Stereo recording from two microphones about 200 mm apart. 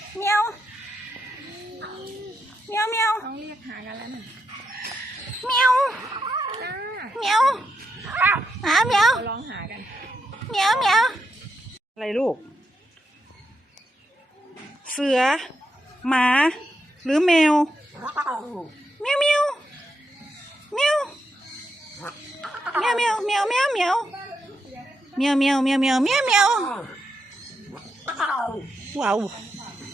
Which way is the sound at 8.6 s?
Centre (ahead or behind).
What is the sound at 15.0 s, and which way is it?
Speech, centre (ahead or behind).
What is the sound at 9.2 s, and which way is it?
A woman's voice, 55° right (ahead or behind).